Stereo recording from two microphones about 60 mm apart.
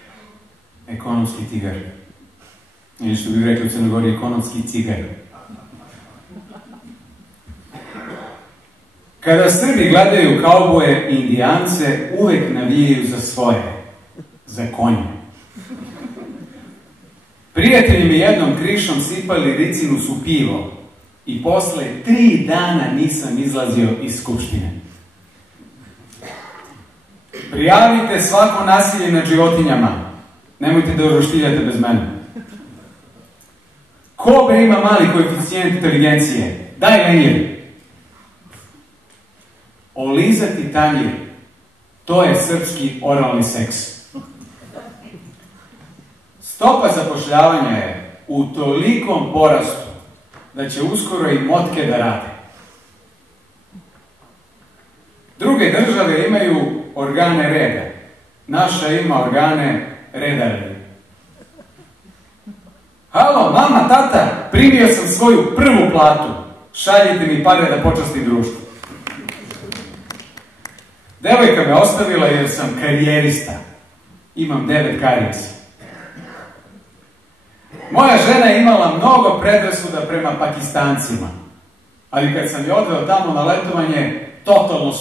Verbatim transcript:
Ekonomski tigar. Ili što bih rekli u Crnoj Gori, ekonomski cigar. Kada Srbi gledaju kauboje i indijance, uvek navijaju za svoje, za konje. Prijatelji mi jednom krišom sipali ricinu su pivo i posle tri dana nisam izlazio iz Skupštine. Prijavite svako nasilje nad životinjama. Nemojte da roštiljate bez mene. Kobe ima mali koeficijent inteligencije. Daj lenjer. Olizati tanjir. To je srpski oralni seks. Stopa zapošljavanja je u tolikom porastu da će uskoro i motke da rade. Druge države imaju organe reda. Naša ima organe redare. Halo, mama, tata, primio sam svoju prvu platu. Šaljite mi pare da počastim društvo. Devojka me ostavila jer sam karijerista. Imam devet karijesa. Moja žena je imala mnogo predrasuda prema Pakistancima. Ali kad sam je odveo tamo na letovanje, totalno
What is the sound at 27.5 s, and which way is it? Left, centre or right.
A man's voice, left.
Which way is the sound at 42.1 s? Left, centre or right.
Left.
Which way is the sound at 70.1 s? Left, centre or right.
Left.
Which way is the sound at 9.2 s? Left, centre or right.
Left.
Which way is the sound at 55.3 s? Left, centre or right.
Left.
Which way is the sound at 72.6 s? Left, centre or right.
Left.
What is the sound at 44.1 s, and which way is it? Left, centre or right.
Speech, right.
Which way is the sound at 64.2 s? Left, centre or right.
Left.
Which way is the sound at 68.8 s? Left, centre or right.
Right.